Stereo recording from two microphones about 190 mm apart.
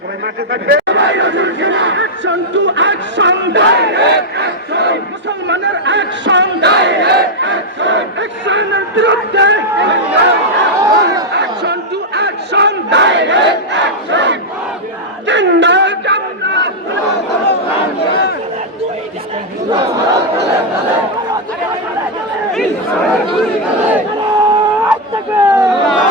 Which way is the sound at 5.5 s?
70° right (ahead or behind).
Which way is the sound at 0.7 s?
70° right (ahead or behind).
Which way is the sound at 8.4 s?
70° right (ahead or behind).